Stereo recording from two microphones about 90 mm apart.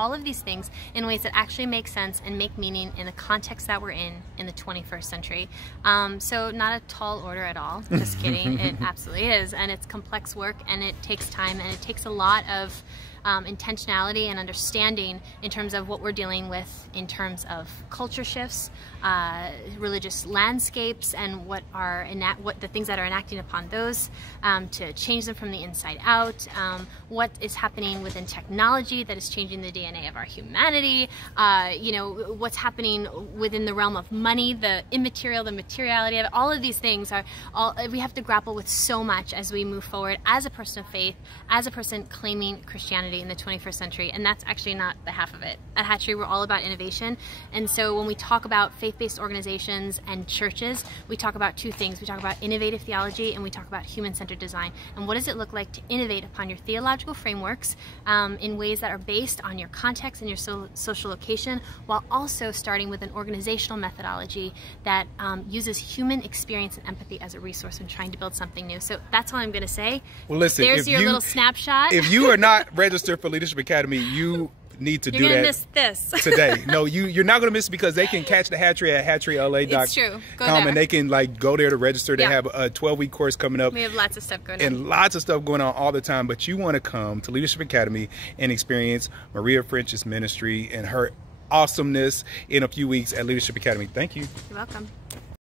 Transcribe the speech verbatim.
all of these things in ways that actually make sense and make meaning in the context that we're in in the twenty-first century. Um, so not a tall order at all, just kidding. It absolutely is, and it's complex work, and it takes time, and it takes a lot of um, intentionality and understanding in terms of what we're dealing with in terms of culture shifts, uh, religious landscapes, and what are enact what the things that are enacting upon those, um, to change them from the inside out, um, what is happening within technology that is changing the D N A of our humanity, uh, you know, what's happening within the realm of money, the immaterial, the materiality of it. All of these things are all, we have to grapple with so much as we move forward as a person of faith, as a person claiming Christianity in the twenty-first century, and that's actually not the half of it. At Hatchery, we're all about innovation, and so when we talk about faith-based organizations and churches, we talk about two things. We talk about innovative theology, and we talk about human-centered design. And what does it look like to innovate upon your theological frameworks um, in ways that are based on your context and your so social location, while also starting with an organizational methodology that um, uses human experience and empathy as a resource when trying to build something new. So that's all I'm going to say. Well, listen, there's your you, little snapshot. If you are not registered for Leadership Academy, you need to you're do gonna that miss this. today. No, you you're not gonna miss it, because they can catch the Hatchery at hatchery L A dot com. It's true. Go there. And they can like go there to register. They yeah. have a twelve week course coming up. We have lots of stuff going on. And lots of stuff going on all the time. But you want to come to Leadership Academy and experience Maria French's ministry and her awesomeness in a few weeks at Leadership Academy. Thank you. You're welcome.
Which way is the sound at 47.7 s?
50° left (ahead or behind).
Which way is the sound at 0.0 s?
30° left (ahead or behind).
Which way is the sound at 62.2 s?
50° left (ahead or behind).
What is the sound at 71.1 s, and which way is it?
Speech, 65° left (ahead or behind).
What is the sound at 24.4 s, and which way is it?
A woman's voice, 35° left (ahead or behind).